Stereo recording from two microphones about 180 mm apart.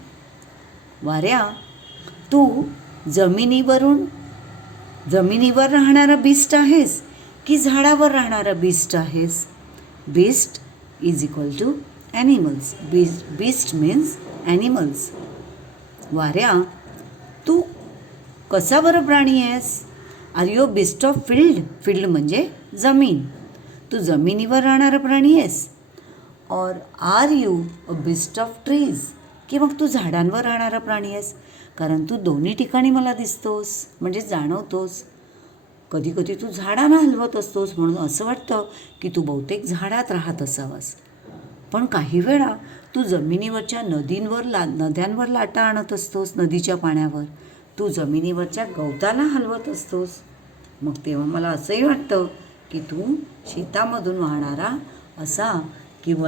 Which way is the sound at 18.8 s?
40° right (ahead or behind).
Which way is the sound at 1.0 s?
35° right (ahead or behind).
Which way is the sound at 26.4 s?
20° right (ahead or behind).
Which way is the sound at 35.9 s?
30° right (ahead or behind).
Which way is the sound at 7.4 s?
35° right (ahead or behind).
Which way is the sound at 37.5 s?
35° right (ahead or behind).